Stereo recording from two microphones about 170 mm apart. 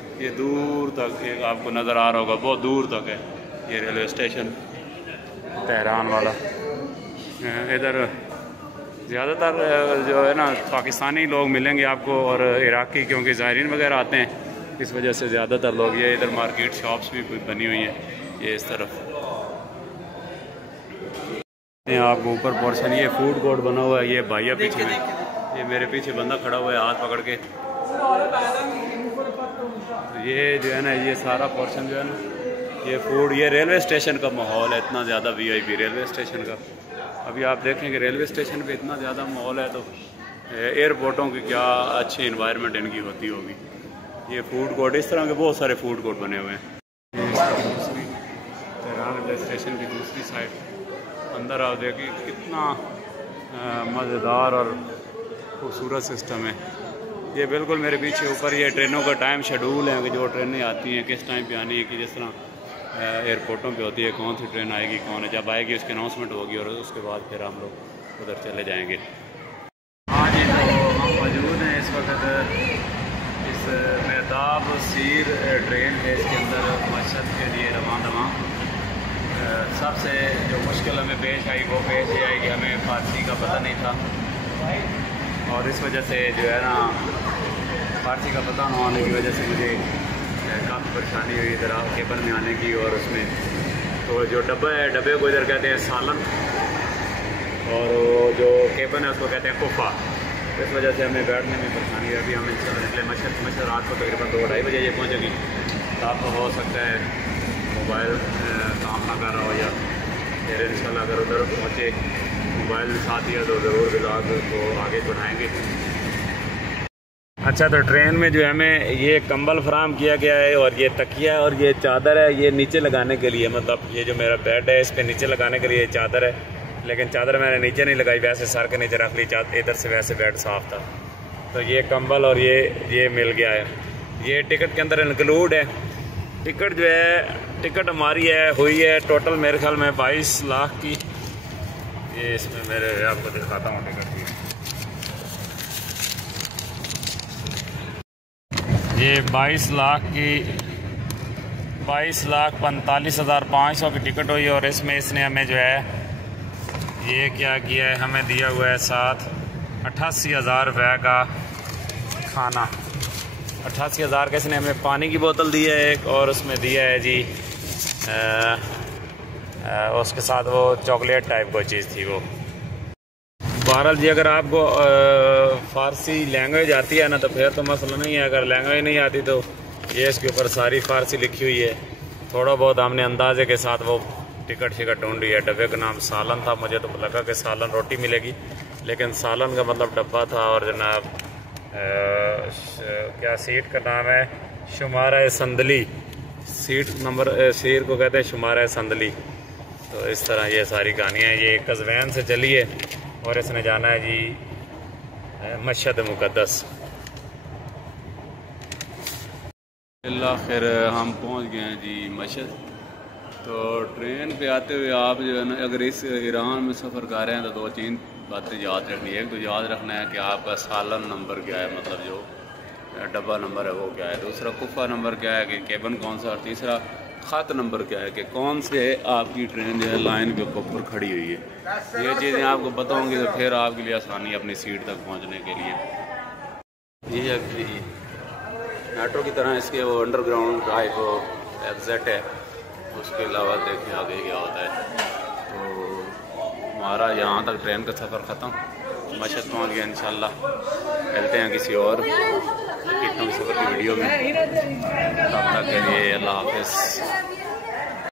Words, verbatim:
ये दूर तक एक आपको नज़र आ रहा होगा, बहुत दूर तक है ये रेलवे स्टेशन तेहरान वाला। इधर ज़्यादातर जो है ना पाकिस्तानी लोग मिलेंगे आपको और इराकी, क्योंकि ज़ायरीन वगैरह आते हैं, इस वजह से ज़्यादातर लोग। ये इधर मार्केट शॉप्स भी बनी हुई हैं ये इस तरफ। आपको ऊपर पोर्शन ये फूड कोर्ट बना हुआ है। ये भैया पीछे में, ये मेरे पीछे बंदा खड़ा हुआ है हाथ पकड़ के। ये जो है ना ये सारा पोर्शन जो है ना ये फूड, ये रेलवे स्टेशन का माहौल है, इतना ज़्यादा वीआईपी रेलवे स्टेशन का। अभी आप देखेंगे रेलवे स्टेशन पे इतना ज़्यादा माहौल है, तो एयरपोर्टों की क्या अच्छी इन्वायरमेंट इनकी होती होगी। ये फूड कोर्ट, इस तरह के बहुत सारे फूड कोर्ट बने हुए हैं। दूसरी तेहरान रेलवे स्टेशन की दूसरी साइड अंदर आप देखिए कितना मज़ेदार और खूबसूरत सिस्टम है। ये बिल्कुल मेरे पीछे ऊपर ये ट्रेनों का टाइम शेड्यूल है कि जो ट्रेनें आती हैं किस टाइम पे आनी है, कि जिस तरह एयरपोर्टों पे होती है कौन सी ट्रेन आएगी कौन है, जब आएगी उसकी अनाउंसमेंट होगी और उसके बाद फिर हम लोग उधर चले जाएंगे। हाँ जी, तो हम मौजूद हैं इस वक्त इस मेहताब सीर ट्रेन है, इसके अंदर मशहद के लिए रवां रवां। सबसे जो मुश्किल हमें पेश आई वो पेश ये आई कि हमें फ़ारसी का पता नहीं था, और इस वजह से जो है ना फ़ारसी का पता न होने की वजह से मुझे काफ़ी परेशानी हुई इधर केबल में आने की। और उसमें तो जो डब्बा है, डब्बे को इधर कहते हैं सालन, और जो केबल है उसको कहते हैं कोफा। इस वजह से हमें बैठने में परेशानी है। अभी हम निकले मशहद मशहद रात को तकरीबन दो ढाई बजे ये पहुँचेगी। तो आपको हो सकता है मोबाइल काम ना कर रहा हो, या फिर इंशाल्लाह अगर उधर पहुँचे मोबाइल साथ ही है तो ज़रूर व्लॉग को आगे बढ़ाएंगे। अच्छा, तो ट्रेन में जो है हमें ये कंबल फराहम किया गया है, और ये तकिया और ये चादर है, ये नीचे लगाने के लिए, मतलब ये जो मेरा बेड है इस पर नीचे लगाने के लिए चादर है, लेकिन चादर मैंने नीचे नहीं लगाई, वैसे सर के नीचे रख ली, इधर से वैसे बेड साफ़ था। तो ये कंबल और ये ये मिल गया है। ये टिकट के अंदर इंक्लूड है। टिकट जो है टिकट हमारी है हुई है टोटल मेरे ख्याल में बाईस लाख की। ये इसमें मेरे आपको दिखाता हूँ टिकट की। ये बाईस लाख की बाईस लाख पैंतालीस हज़ार पाँच सौ की टिकट हुई, और इसमें इसने हमें जो है ये क्या किया है, हमें दिया हुआ है साथ अट्ठासी हज़ार रुपये का खाना। अट्ठासी हज़ार का इसने हमें पानी की बोतल दी है एक, और उसमें दिया है जी आ, आ, उसके साथ वो चॉकलेट टाइप कोई चीज़ थी वो। बहरहाल जी, अगर आपको फ़ारसी लैंग्वेज आती है ना तो फिर तो मसला नहीं है, अगर लैंग्वेज नहीं आती तो ये इसके ऊपर सारी फ़ारसी लिखी हुई है। थोड़ा बहुत हमने अंदाजे के साथ वो टिकट शिकट ढूंढी है। डब्बे का नाम सालन था, मुझे तो लगा कि सालन रोटी मिलेगी, लेकिन सालन का मतलब डब्बा था। और जनाब क्या सीट का नाम है, शुमारा संदली, सीट नंबर सीट को कहते हैं शुमारा संदली। तो इस तरह ये सारी कहानियाँ। ये कज़वैन से चली है और इसने जाना है जी मशहद मुक़द्दस। फिर हम पहुंच गए हैं जी मशहद। तो ट्रेन पे आते हुए आप जो है ना अगर इस ईरान में सफ़र कर रहे हैं तो दो तीन बातें याद रखनी है। एक तो याद रखना है कि आपका सालन नंबर क्या है, मतलब जो डब्बा नंबर है वो क्या है। दूसरा कुफ़ा नंबर क्या है कि केबन कौन सा, और तीसरा ख़त नंबर क्या है कि कौन से आपकी ट्रेन जो है लाइन के ऊपर खड़ी हुई है। ये चीज़ें आपको पता होंगी तो फिर आपके लिए आसानी अपनी सीट तक पहुंचने के लिए। ये मेट्रो की तरह इसके वो अंडरग्राउंड टाइप एग्जिट है। उसके अलावा देखिए आगे क्या होता है। तो हमारा यहाँ तक ट्रेन का सफ़र ख़त्म, मशहद पहुँच गया। इंशाल्लाह मिलते हैं किसी और सफ़र की वीडियो में। तब तक के लिए अल्लाह हाफ़िज़।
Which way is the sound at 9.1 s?
5° right (ahead or behind).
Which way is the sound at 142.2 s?
5° left (ahead or behind).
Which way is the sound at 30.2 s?
5° right (ahead or behind).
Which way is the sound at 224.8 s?
5° right (ahead or behind).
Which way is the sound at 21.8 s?
15° right (ahead or behind).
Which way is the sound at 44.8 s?
5° left (ahead or behind).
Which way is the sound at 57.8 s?
5° left (ahead or behind).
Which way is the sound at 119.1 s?
45° left (ahead or behind).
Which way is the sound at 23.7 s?
Centre (ahead or behind).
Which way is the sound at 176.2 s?
5° right (ahead or behind).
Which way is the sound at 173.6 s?
5° right (ahead or behind).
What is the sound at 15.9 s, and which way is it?
A man's voice, 15° right (ahead or behind).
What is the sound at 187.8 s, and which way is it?
Speech, 5° right (ahead or behind).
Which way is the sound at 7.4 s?
10° right (ahead or behind).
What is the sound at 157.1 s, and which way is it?
Speech, centre (ahead or behind).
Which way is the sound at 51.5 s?
Centre (ahead or behind).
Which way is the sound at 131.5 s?
10° right (ahead or behind).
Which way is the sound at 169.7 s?
15° right (ahead or behind).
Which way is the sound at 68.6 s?
10° left (ahead or behind).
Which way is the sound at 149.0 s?
5° right (ahead or behind).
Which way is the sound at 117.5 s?
10° right (ahead or behind).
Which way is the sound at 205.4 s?
15° right (ahead or behind).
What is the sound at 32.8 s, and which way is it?
A man's voice, centre (ahead or behind).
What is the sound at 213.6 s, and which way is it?
A man's voice, centre (ahead or behind).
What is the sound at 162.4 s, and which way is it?
Speech, 20° right (ahead or behind).